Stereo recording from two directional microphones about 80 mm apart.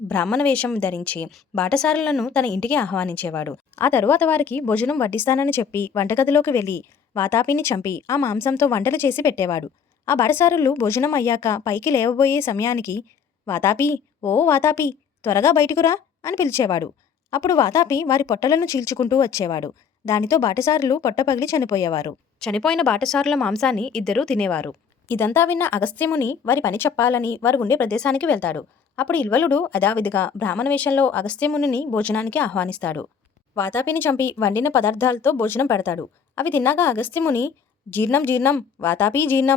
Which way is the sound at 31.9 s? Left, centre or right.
Centre.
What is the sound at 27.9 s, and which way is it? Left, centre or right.
Speech, centre.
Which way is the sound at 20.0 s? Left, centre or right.
Left.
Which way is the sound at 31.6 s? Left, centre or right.
Left.